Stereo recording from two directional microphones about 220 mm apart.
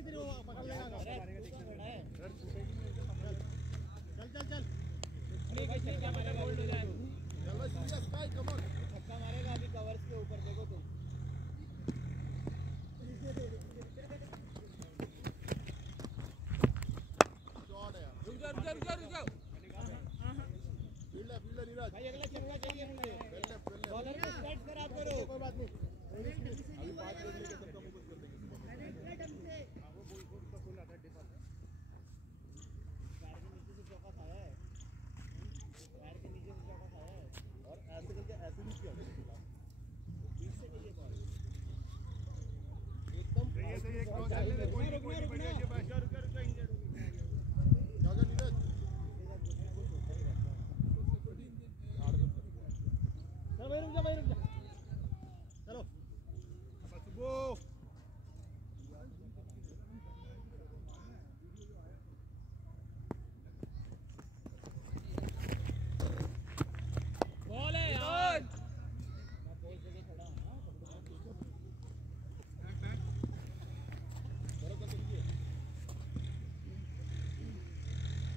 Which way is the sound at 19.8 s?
50° right (ahead or behind).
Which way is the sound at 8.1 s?
20° right (ahead or behind).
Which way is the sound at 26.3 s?
50° right (ahead or behind).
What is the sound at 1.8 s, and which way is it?
Vehicle, 30° right (ahead or behind).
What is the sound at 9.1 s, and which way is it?
Vehicle, 30° right (ahead or behind).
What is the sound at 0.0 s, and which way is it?
Vehicle, 20° left (ahead or behind).